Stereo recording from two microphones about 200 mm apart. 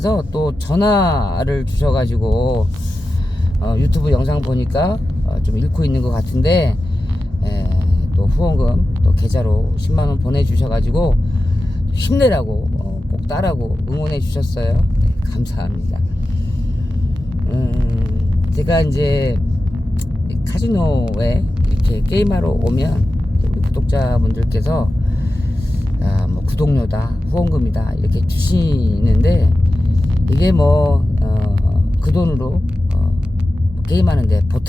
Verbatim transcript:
그래서 또 전화를 주셔가지고 어, 유튜브 영상 보니까 어, 좀 잃고 있는 것 같은데 에, 또 후원금 또 계좌로 십만 원 보내주셔가지고 힘내라고 어, 꼭 따라고 응원해 주셨어요. 네, 감사합니다. 음, 제가 이제 카지노에 이렇게 게임하러 오면 우리 구독자분들께서 아, 뭐 구독료다, 후원금이다 이렇게 주시는데 이게 뭐 그 어, 돈으로 어, 게임하는데 보탬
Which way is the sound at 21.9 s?
60° left (ahead or behind).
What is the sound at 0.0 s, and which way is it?
Speech, 20° left (ahead or behind).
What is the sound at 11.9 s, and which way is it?
Speech, 60° left (ahead or behind).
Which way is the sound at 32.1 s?
20° left (ahead or behind).